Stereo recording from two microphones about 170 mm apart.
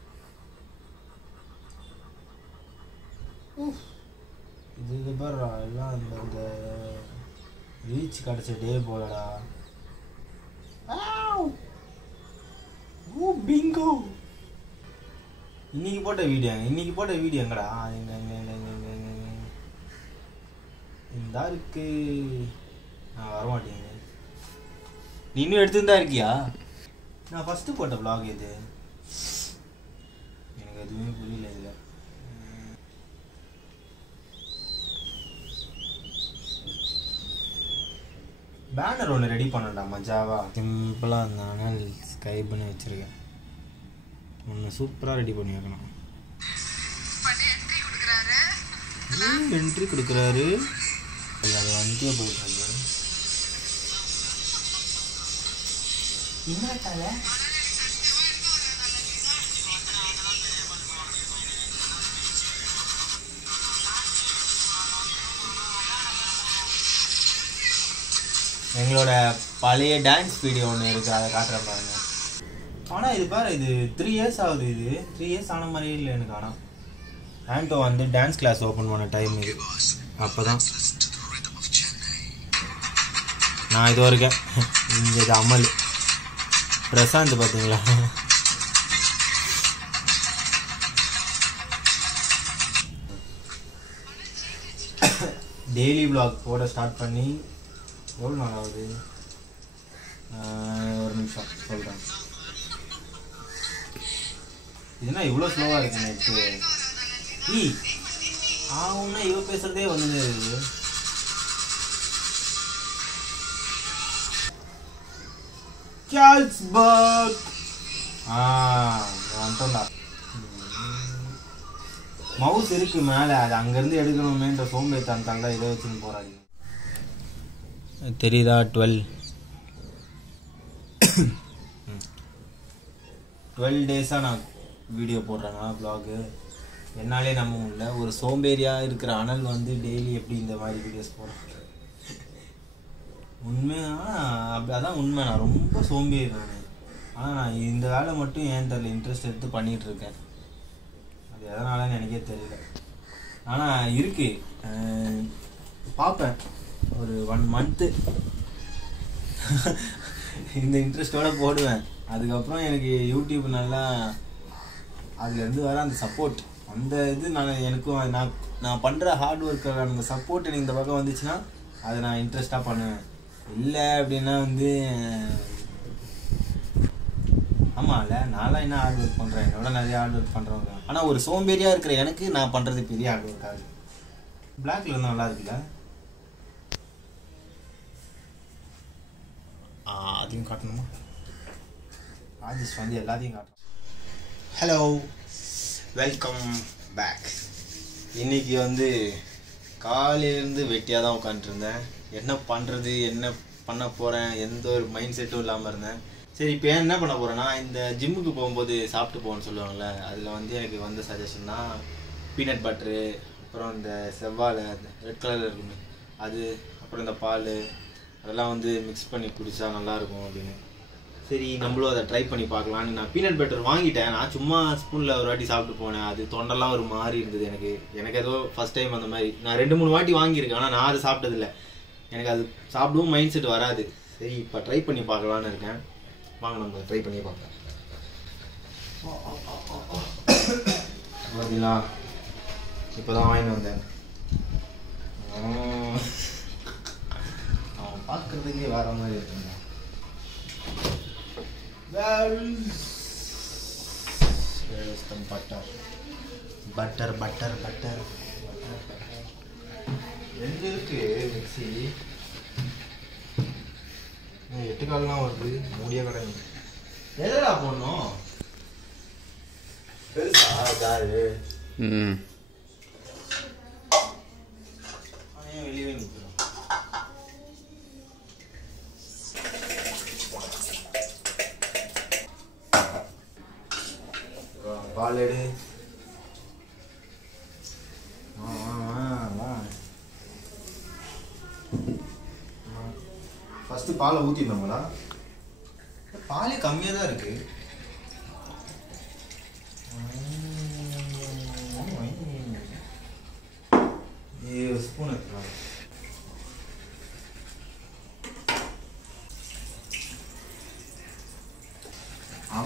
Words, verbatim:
இது இது பாருடா எல்லாம் அந்த அந்த ரீச் கிடச்ச டே போலடா. ஓ பிங்கோ. இன்னைக்கு போட்ட வீடியோ இன்னைக்கு போட்ட வீடியோ எங்கடா? எங்க எங்க எங்க இந்த இருக்கு. நான் வரமாட்டேங்க. நீ இன்னும் எடுத்துன்னு தான் இருக்கியா? நான் ஃபஸ்ட்டு போட்ட vlog இது. எனக்கு எதுவுமே புரியல இதில். பேனர் ஒன்று ரெடி பண்ணடா மஜாவா. சிம்பிளாக இருந்தால் ஸ்கை பண்ணி வச்சுருக்கேன். ஒன்று சூப்பராக ரெடி பண்ணி வைக்கணும். என்ட்ரி கொடுக்குறாரு. அது வந்துட்டே போயிட்டு என்னட்டால எங்களோட பழைய டான்ஸ் வீடியோ ஒன்று இருக்குது, அதை காட்டுறேன் பாருங்க. ஆனால் இது பாரு, இது த்ரீ இயர்ஸ் ஆகுது. இது த்ரீ இயர்ஸ் ஆன மாதிரியே இல்லை எனக்கு. ஆனால் ஆண்டோ வந்து டான்ஸ் கிளாஸ் ஓப்பன் பண்ண டைம் இது. அப்போ தான் நான் இது வரைக்கும் இந்த இது அமல் பிரசாந்த் பார்த்தீங்களா? டெய்லி விளாக் போட ஸ்டார்ட் பண்ணி எவ்வளோ நாள் ஆகுது? ஒரு நிமிஷம் சொல்கிறேன். இதுனா இவ்வளோ ஸ்லோவாக இருக்கு நெட்டு. ஈ ஆகும்னா இவ பேசுகிறதே வந்து கேல்ஸ்பர்க். ஆ வந்துட்டோம்டா. மவுஸ் இருக்குது மேலே, அது அங்கேருந்து எடுக்கணுமேன்ற சோம்பேறித்தனத்தால் தான் இதை வச்சுன்னு போராடி. தெரியுதா? டுவெல் டுவெல் டேஸாக நான் வீடியோ போடுறேன்னா வ்ளாகு. என்னாலே நம்ப முடியல. ஒரு சோம்பேறியாக இருக்கிற அனல் வந்து டெய்லி எப்படி இந்த மாதிரி வீடியோஸ் போடுறேன். உண்மையாக அப்படி அதான் உண்மை. நான் ரொம்ப சோம்பேறி நான். ஆனால் நான் இந்த வேலை மட்டும் ஏன் தெரியல இன்ட்ரெஸ்ட் எடுத்து பண்ணிகிட்ருக்கேன். அது எதனாலன்னு எனக்கே தெரியல. ஆனால் இருக்குது, பார்ப்பேன் ஒரு ஒன் மந்த்து இந்த இன்ட்ரெஸ்ட்டோடு போடுவேன். அதுக்கப்புறம் எனக்கு யூடியூப் நல்லா அதுலேருந்து வர அந்த சப்போர்ட், அந்த இது நான் எனக்கும் நான் நான் பண்ணுற ஹார்ட் ஒர்க்காக அந்த சப்போர்ட் எனக்கு இந்த பக்கம் வந்துச்சுன்னா அதை நான் இன்ட்ரெஸ்டாக பண்ணுவேன். இல்லை அப்படின்னா வந்து ஆமாம் இல்லை நான்லாம் என்ன ஹார்ட் ஒர்க் பண்ணுறேன், என்னோட நிறைய ஹார்ட் ஒர்க் பண்ணுறவங்க. ஆனால் ஒரு சோம்பேறியாக இருக்கிற எனக்கு நான் பண்ணுறது பெரிய ஹார்ட் ஒர்க் ஆகுது. பிளாக்ல இருந்தால் நல்லா இருக்குல்ல, அதையும் காட்டணுமா? ஆதிஷ் வந்து எல்லாத்தையும் காட்டணும். Hello, welcome back. இன்றைக்கி வந்து காலையிலேருந்து வெட்டியாக தான் உட்காந்துருந்தேன். என்ன பண்ணுறது, என்ன பண்ண போகிறேன், எந்த ஒரு மைண்ட் செட்டும் இல்லாமல் இருந்தேன். சரி, இப்போ என்ன பண்ண போகிறேன்னா, இந்த ஜிம்முக்கு போகும்போது சாப்பிட்டு போகணுன்னு சொல்லுவாங்கள்ல, அதில் வந்து எனக்கு வந்த சஜஷன் தான் பீனட் பட்டரு, அப்புறம் இந்த செவ்வாழை ரெட் கலரில் இருக்குமே அது, அப்புறம் இந்த பால் அதெல்லாம் வந்து மிக்ஸ் பண்ணி குடித்தா நல்லாயிருக்கும் அப்படின்னு. சரி, நம்மளும் அதை ட்ரை பண்ணி பார்க்கலான்னு நான் பீனட் பட்டர் வாங்கிட்டேன். நான் சும்மா ஸ்பூனில் ஒரு வாட்டி சாப்பிட்டு போனேன். அது தொண்டெல்லாம் ஒரு மாதிரி இருந்தது எனக்கு. எனக்கு ஏதோ ஃபஸ்ட் டைம் அந்த மாதிரி. நான் ரெண்டு மூணு வாட்டி வாங்கியிருக்கேன், ஆனால் நான் அதை சாப்பிட்டதில்லை. எனக்கு அது சாப்பிடவும் மைண்ட் செட் வராது. சரி, இப்போ ட்ரை பண்ணி பார்க்கலான்னு இருக்கேன். வாங்க நம்ம ட்ரை பண்ணி பார்க்கலாம். பார்த்தீங்களா, இப்போ தான் வாங்கிட்டு வந்தேன். அவன் பார்க்குறதுக்கே வேற மாதிரி இருக்குங்க. பட்டர் பட்டர் பட்டர் பட்டர் ரெண்டு இருக்கு மிக்ஸி. எட்டு கால்லாம் வருது, மூடிய கடை. எதா போடணும்? பெருசா காரு வெளியே நிற்கிறோம். பால் எடு. ஃபஸ்ட்டு பாலை ஊற்றிருந்தோங்களா? பாலே கம்மியாக தான் இருக்கு. ஸ்பூன் எடுத்துக்கலாம்.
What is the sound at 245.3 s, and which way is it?
Vehicle, 15° right (ahead or behind).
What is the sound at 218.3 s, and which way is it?
A man's voice, centre (ahead or behind).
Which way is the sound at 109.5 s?
Centre (ahead or behind).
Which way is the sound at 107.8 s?
20° right (ahead or behind).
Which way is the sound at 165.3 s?
Centre (ahead or behind).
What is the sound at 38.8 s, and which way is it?
Speech, centre (ahead or behind).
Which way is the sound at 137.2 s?
Centre (ahead or behind).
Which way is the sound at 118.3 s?
Centre (ahead or behind).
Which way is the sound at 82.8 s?
Centre (ahead or behind).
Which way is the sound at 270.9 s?
Centre (ahead or behind).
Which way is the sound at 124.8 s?
20° right (ahead or behind).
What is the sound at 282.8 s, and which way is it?
Dishes, centre (ahead or behind).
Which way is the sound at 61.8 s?
20° right (ahead or behind).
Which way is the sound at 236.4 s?
Centre (ahead or behind).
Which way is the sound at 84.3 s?
Centre (ahead or behind).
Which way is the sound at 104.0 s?
20° right (ahead or behind).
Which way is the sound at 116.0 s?
Centre (ahead or behind).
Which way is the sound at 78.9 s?
45° left (ahead or behind).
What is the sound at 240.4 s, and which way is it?
Cough, centre (ahead or behind).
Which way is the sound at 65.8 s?
20° left (ahead or behind).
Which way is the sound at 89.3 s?
Centre (ahead or behind).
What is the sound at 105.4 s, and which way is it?
Speech, 20° right (ahead or behind).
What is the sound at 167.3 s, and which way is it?
Speech, centre (ahead or behind).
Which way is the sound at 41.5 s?
55° left (ahead or behind).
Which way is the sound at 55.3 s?
20° right (ahead or behind).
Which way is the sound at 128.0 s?
40° left (ahead or behind).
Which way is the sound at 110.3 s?
20° right (ahead or behind).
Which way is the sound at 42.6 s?
40° left (ahead or behind).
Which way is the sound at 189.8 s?
50° left (ahead or behind).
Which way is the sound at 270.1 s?
Centre (ahead or behind).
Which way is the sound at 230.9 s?
20° right (ahead or behind).